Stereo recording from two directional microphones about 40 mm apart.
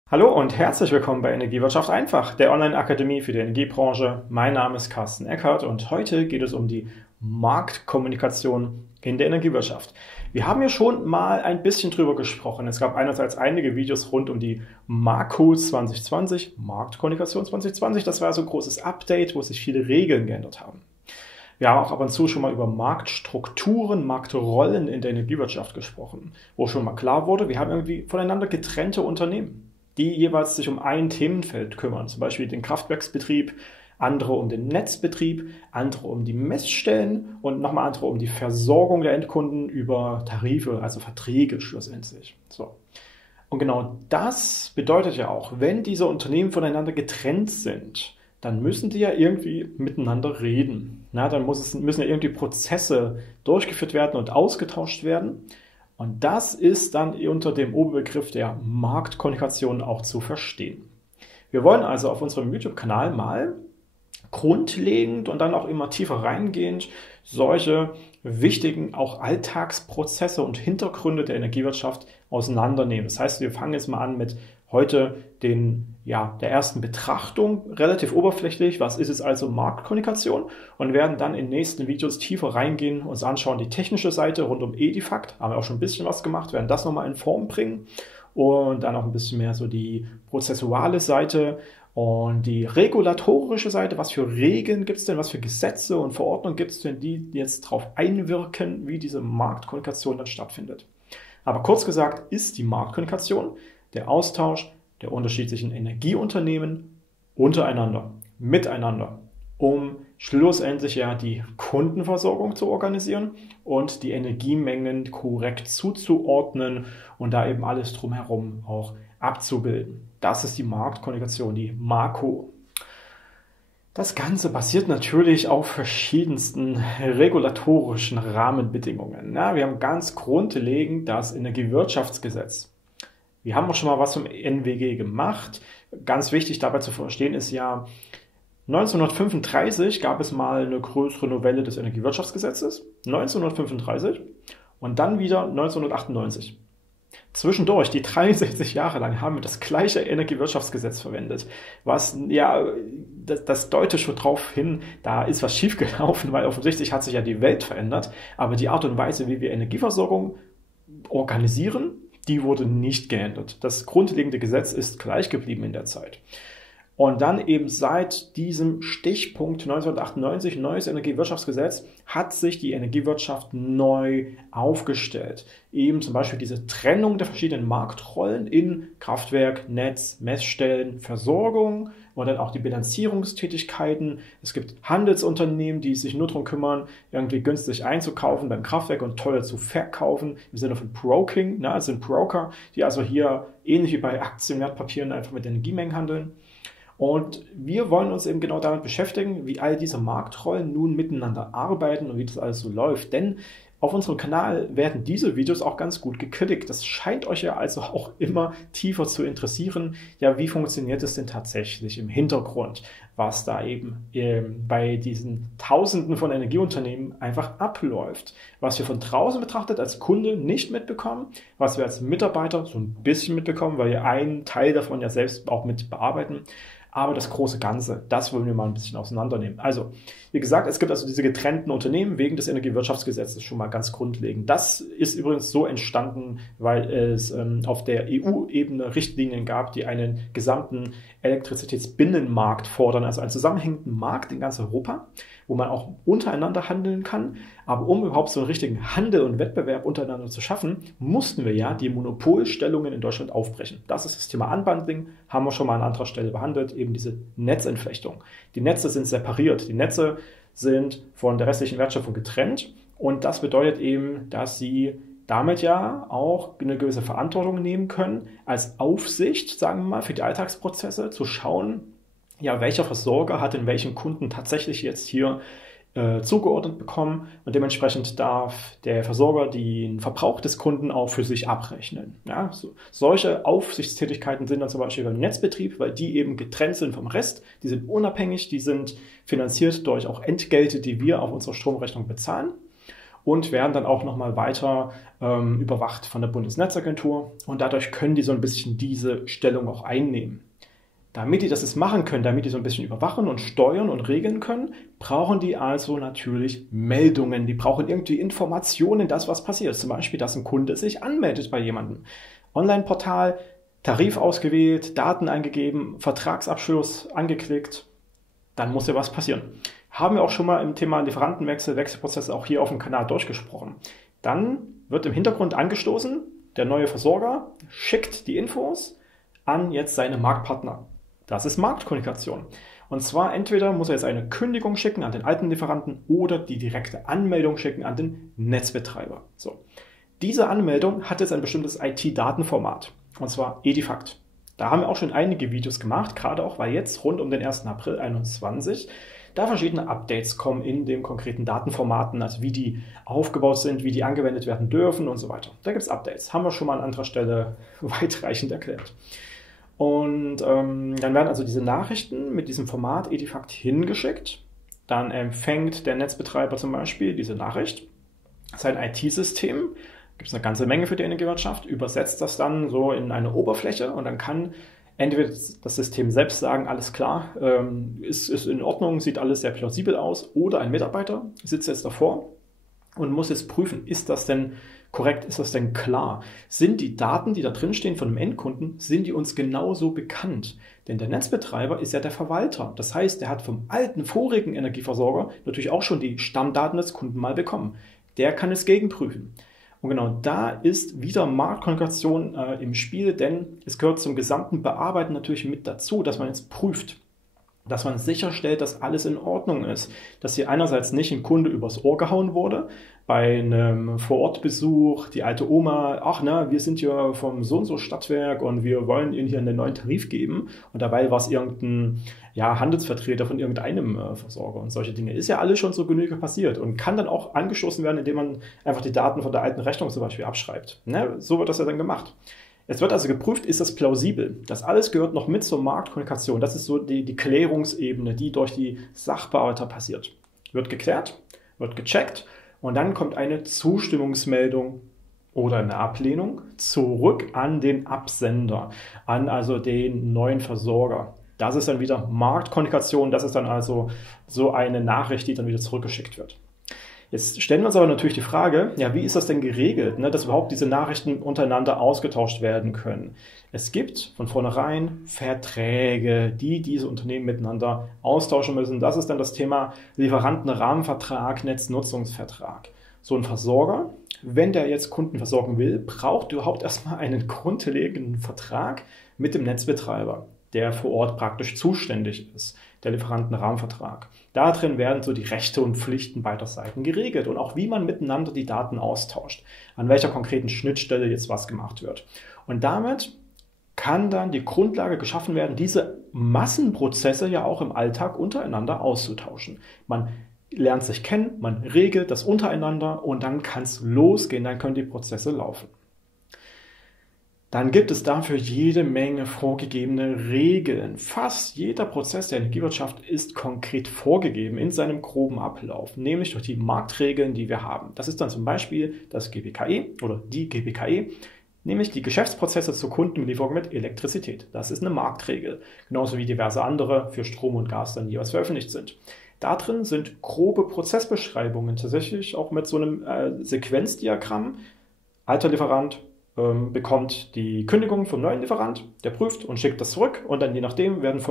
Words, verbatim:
Hallo und herzlich willkommen bei Energiewirtschaft einfach, der Online-Akademie für die Energiebranche. Mein Name ist Carsten Eckert und heute geht es um die Marktkommunikation in der Energiewirtschaft. Wir haben ja schon mal ein bisschen drüber gesprochen. Es gab einerseits einige Videos rund um die Marco zwanzig zwanzig, Marktkommunikation zwanzig zwanzig. Das war so ein großes Update, wo sich viele Regeln geändert haben. Wir haben auch ab und zu schon mal über Marktstrukturen, Marktrollen in der Energiewirtschaft gesprochen, wo schon mal klar wurde, wir haben irgendwie voneinander getrennte Unternehmen, die jeweils sich um ein Themenfeld kümmern, zum Beispiel den Kraftwerksbetrieb, andere um den Netzbetrieb, andere um die Messstellen und nochmal andere um die Versorgung der Endkunden über Tarife, also Verträge schlussendlich. So. Und genau das bedeutet ja auch, wenn diese Unternehmen voneinander getrennt sind, dann müssen die ja irgendwie miteinander reden. Na, dann muss es, müssen ja irgendwie Prozesse durchgeführt werden und ausgetauscht werden. Und das ist dann unter dem Oberbegriff der Marktkommunikation auch zu verstehen. Wir wollen also auf unserem YouTube-Kanal mal grundlegend und dann auch immer tiefer reingehend solche wichtigen auch Alltagsprozesse und Hintergründe der Energiewirtschaft auseinandernehmen. Das heißt, wir fangen jetzt mal an mit heute den, ja, der ersten Betrachtung, relativ oberflächlich, was ist es also Marktkommunikation, und werden dann in den nächsten Videos tiefer reingehen, uns anschauen die technische Seite rund um Edifact, haben wir auch schon ein bisschen was gemacht, werden das nochmal in Form bringen und dann auch ein bisschen mehr so die prozessuale Seite und die regulatorische Seite, was für Regeln gibt es denn, was für Gesetze und Verordnungen gibt es denn, die jetzt darauf einwirken, wie diese Marktkommunikation dann stattfindet. Aber kurz gesagt ist die Marktkommunikation der Austausch der unterschiedlichen Energieunternehmen untereinander, miteinander, um schlussendlich ja die Kundenversorgung zu organisieren und die Energiemengen korrekt zuzuordnen und da eben alles drumherum auch abzubilden. Das ist die Marktkommunikation, die Marco. Das Ganze basiert natürlich auf verschiedensten regulatorischen Rahmenbedingungen. Ja, wir haben ganz grundlegend das Energiewirtschaftsgesetz. Wir haben auch schon mal was zum N W G gemacht. Ganz wichtig dabei zu verstehen ist ja, neunzehnhundertfünfunddreißig gab es mal eine größere Novelle des Energiewirtschaftsgesetzes, neunzehnhundertfünfunddreißig, und dann wieder neunzehnhundertachtundneunzig. Zwischendurch, die dreiundsechzig Jahre lang, haben wir das gleiche Energiewirtschaftsgesetz verwendet, was, ja, das, das deutet schon darauf hin, da ist was schiefgelaufen, weil offensichtlich hat sich ja die Welt verändert, aber die Art und Weise, wie wir Energieversorgung organisieren, die wurde nicht geändert. Das grundlegende Gesetz ist gleich geblieben in der Zeit. Und dann eben seit diesem Stichpunkt neunzehnhundertachtundneunzig, neues Energiewirtschaftsgesetz, hat sich die Energiewirtschaft neu aufgestellt. Eben zum Beispiel diese Trennung der verschiedenen Marktrollen in Kraftwerk, Netz, Messstellen, Versorgung und dann auch die Bilanzierungstätigkeiten. Es gibt Handelsunternehmen, die sich nur darum kümmern, irgendwie günstig einzukaufen beim Kraftwerk und teuer zu verkaufen, im Sinne von Broking. Na, es sind Broker, die also hier ähnlich wie bei Aktienwertpapieren einfach mit Energiemengen handeln. Und wir wollen uns eben genau damit beschäftigen, wie all diese Marktrollen nun miteinander arbeiten und wie das alles so läuft. Denn auf unserem Kanal werden diese Videos auch ganz gut geklickt. Das scheint euch ja also auch immer tiefer zu interessieren. Ja, wie funktioniert es denn tatsächlich im Hintergrund, was da eben äh, bei diesen Tausenden von Energieunternehmen einfach abläuft. Was wir von draußen betrachtet als Kunde nicht mitbekommen, was wir als Mitarbeiter so ein bisschen mitbekommen, weil wir einen Teil davon ja selbst auch mit bearbeiten. Aber das große Ganze, das wollen wir mal ein bisschen auseinandernehmen. Also, wie gesagt, es gibt also diese getrennten Unternehmen wegen des Energiewirtschaftsgesetzes schon mal ganz grundlegend. Das ist übrigens so entstanden, weil es ähm, auf der E U-Ebene Richtlinien gab, die einen gesamten Elektrizitätsbinnenmarkt fordern, also einen zusammenhängenden Markt in ganz Europa, wo man auch untereinander handeln kann. Aber um überhaupt so einen richtigen Handel und Wettbewerb untereinander zu schaffen, mussten wir ja die Monopolstellungen in Deutschland aufbrechen. Das ist das Thema Unbundling, haben wir schon mal an anderer Stelle behandelt, eben diese Netzentflechtung. Die Netze sind separiert, die Netze sind von der restlichen Wertschöpfung getrennt und das bedeutet eben, dass sie damit ja auch eine gewisse Verantwortung nehmen können, als Aufsicht, sagen wir mal, für die Alltagsprozesse zu schauen, ja, welcher Versorger hat in welchen Kunden tatsächlich jetzt hier äh, zugeordnet bekommen und dementsprechend darf der Versorger den Verbrauch des Kunden auch für sich abrechnen. Ja, so, solche Aufsichtstätigkeiten sind dann zum Beispiel beim Netzbetrieb, weil die eben getrennt sind vom Rest. Die sind unabhängig, die sind finanziert durch auch Entgelte, die wir auf unsere Stromrechnung bezahlen und werden dann auch nochmal weiter ähm, überwacht von der Bundesnetzagentur. Und dadurch können die so ein bisschen diese Stellung auch einnehmen. Damit die das jetzt machen können, damit die so ein bisschen überwachen und steuern und regeln können, brauchen die also natürlich Meldungen. Die brauchen irgendwie Informationen, das was passiert. Zum Beispiel, dass ein Kunde sich anmeldet bei jemandem. Online-Portal, Tarif ausgewählt, Daten eingegeben, Vertragsabschluss angeklickt. Dann muss ja was passieren. Haben wir auch schon mal im Thema Lieferantenwechsel, Wechselprozesse auch hier auf dem Kanal durchgesprochen. Dann wird im Hintergrund angestoßen, der neue Versorger schickt die Infos an jetzt seine Marktpartner. Das ist Marktkommunikation. Und zwar entweder muss er jetzt eine Kündigung schicken an den alten Lieferanten oder die direkte Anmeldung schicken an den Netzbetreiber. So. Diese Anmeldung hat jetzt ein bestimmtes I T-Datenformat, und zwar Edifact. Da haben wir auch schon einige Videos gemacht, gerade auch, weil jetzt rund um den ersten April einundzwanzig da verschiedene Updates kommen in den konkreten Datenformaten, also wie die aufgebaut sind, wie die angewendet werden dürfen und so weiter. Da gibt es Updates, haben wir schon mal an anderer Stelle weitreichend erklärt. Und ähm, dann werden also diese Nachrichten mit diesem Format Edifact hingeschickt. Dann empfängt der Netzbetreiber zum Beispiel diese Nachricht. Sein I T-System, gibt es eine ganze Menge für die Energiewirtschaft, übersetzt das dann so in eine Oberfläche und dann kann entweder das System selbst sagen, alles klar, ähm, ist, ist in Ordnung, sieht alles sehr plausibel aus, oder ein Mitarbeiter sitzt jetzt davor und muss jetzt prüfen, ist das denn korrekt, ist das denn klar? Sind die Daten, die da drin stehen von dem Endkunden, sind die uns genauso bekannt? Denn der Netzbetreiber ist ja der Verwalter. Das heißt, der hat vom alten, vorigen Energieversorger natürlich auch schon die Stammdaten des Kunden mal bekommen. Der kann es gegenprüfen. Und genau da ist wieder Marktkommunikation äh, im Spiel, denn es gehört zum gesamten Bearbeiten natürlich mit dazu, dass man jetzt prüft, dass man sicherstellt, dass alles in Ordnung ist, dass hier einerseits nicht ein Kunde übers Ohr gehauen wurde, bei einem Vorortbesuch, die alte Oma, ach na, wir sind ja vom so und so Stadtwerk und wir wollen Ihnen hier einen neuen Tarif geben und dabei war es irgendein ja, Handelsvertreter von irgendeinem äh, Versorger und solche Dinge. Ist ja alles schon so Genüge passiert und kann dann auch angestoßen werden, indem man einfach die Daten von der alten Rechnung zum Beispiel abschreibt. Ne? So wird das ja dann gemacht. Es wird also geprüft, ist das plausibel? Das alles gehört noch mit zur Marktkommunikation. Das ist so die, die Klärungsebene, die durch die Sachbearbeiter passiert. Wird geklärt, wird gecheckt und dann kommt eine Zustimmungsmeldung oder eine Ablehnung zurück an den Absender, an also den neuen Versorger. Das ist dann wieder Marktkommunikation, das ist dann also so eine Nachricht, die dann wieder zurückgeschickt wird. Jetzt stellen wir uns aber natürlich die Frage, ja, wie ist das denn geregelt, ne, dass überhaupt diese Nachrichten untereinander ausgetauscht werden können? Es gibt von vornherein Verträge, die diese Unternehmen miteinander austauschen müssen. Das ist dann das Thema Lieferantenrahmenvertrag, Netznutzungsvertrag. So ein Versorger, wenn der jetzt Kunden versorgen will, braucht überhaupt erstmal einen grundlegenden Vertrag mit dem Netzbetreiber, der vor Ort praktisch zuständig ist, der Lieferantenrahmenvertrag. Da drin werden so die Rechte und Pflichten beider Seiten geregelt und auch wie man miteinander die Daten austauscht, an welcher konkreten Schnittstelle jetzt was gemacht wird. Und damit kann dann die Grundlage geschaffen werden, diese Massenprozesse ja auch im Alltag untereinander auszutauschen. Man lernt sich kennen, man regelt das untereinander und dann kann es losgehen, dann können die Prozesse laufen. Dann gibt es dafür jede Menge vorgegebene Regeln. Fast jeder Prozess der Energiewirtschaft ist konkret vorgegeben in seinem groben Ablauf, nämlich durch die Marktregeln, die wir haben. Das ist dann zum Beispiel das G B K E oder die G B K E, nämlich die Geschäftsprozesse zur Kundenbelieferung mit Elektrizität. Das ist eine Marktregel, genauso wie diverse andere für Strom und Gas dann jeweils veröffentlicht sind. Da drin sind grobe Prozessbeschreibungen, tatsächlich auch mit so einem äh, Sequenzdiagramm. Alter Lieferant bekommt die Kündigung vom neuen Lieferant, der prüft und schickt das zurück und dann je nachdem werden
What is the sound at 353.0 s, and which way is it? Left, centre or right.
Speech, left.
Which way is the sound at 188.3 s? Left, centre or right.
Left.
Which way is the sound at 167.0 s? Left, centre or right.
Left.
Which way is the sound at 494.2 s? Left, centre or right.
Left.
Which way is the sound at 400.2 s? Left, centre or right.
Left.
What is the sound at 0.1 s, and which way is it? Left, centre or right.
Speech, left.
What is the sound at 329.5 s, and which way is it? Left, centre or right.
Speech, left.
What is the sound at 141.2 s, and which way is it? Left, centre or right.
Speech, left.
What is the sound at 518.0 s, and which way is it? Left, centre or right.
Speech, left.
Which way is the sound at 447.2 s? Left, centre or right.
Left.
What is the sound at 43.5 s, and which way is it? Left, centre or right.
Speech, left.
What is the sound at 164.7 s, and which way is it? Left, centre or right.
Speech, left.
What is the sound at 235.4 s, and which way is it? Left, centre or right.
Speech, left.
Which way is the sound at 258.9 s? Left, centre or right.
Left.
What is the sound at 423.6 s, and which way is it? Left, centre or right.
Speech, left.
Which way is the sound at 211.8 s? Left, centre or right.
Left.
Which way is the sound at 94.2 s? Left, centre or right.
Left.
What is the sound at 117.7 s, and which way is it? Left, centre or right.
Speech, left.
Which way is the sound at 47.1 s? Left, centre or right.
Left.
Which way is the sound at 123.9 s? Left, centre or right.
Left.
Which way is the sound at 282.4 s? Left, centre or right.
Left.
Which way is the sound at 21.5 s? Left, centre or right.
Left.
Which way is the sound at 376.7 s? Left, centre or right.
Left.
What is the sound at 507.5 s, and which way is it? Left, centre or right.
Speech, left.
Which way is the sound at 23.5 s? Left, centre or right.
Left.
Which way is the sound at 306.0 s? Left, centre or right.
Left.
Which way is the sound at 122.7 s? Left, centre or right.
Left.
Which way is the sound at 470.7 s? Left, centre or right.
Left.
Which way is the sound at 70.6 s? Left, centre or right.
Left.